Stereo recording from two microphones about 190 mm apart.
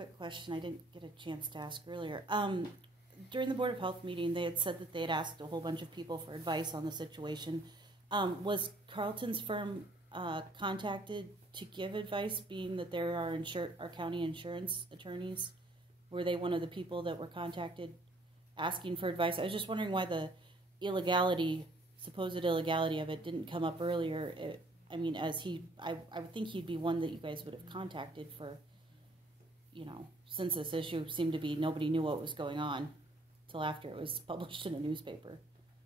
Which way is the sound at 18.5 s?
25° right (ahead or behind).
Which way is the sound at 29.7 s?
25° right (ahead or behind).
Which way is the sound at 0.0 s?
25° right (ahead or behind).